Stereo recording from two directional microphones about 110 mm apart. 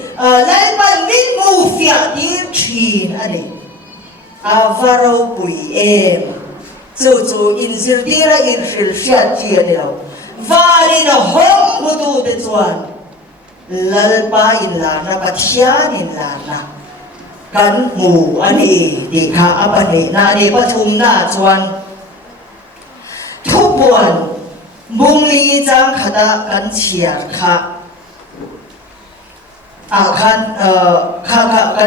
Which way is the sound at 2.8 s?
25° left (ahead or behind).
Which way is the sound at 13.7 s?
25° left (ahead or behind).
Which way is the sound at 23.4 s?
25° left (ahead or behind).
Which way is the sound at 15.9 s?
25° left (ahead or behind).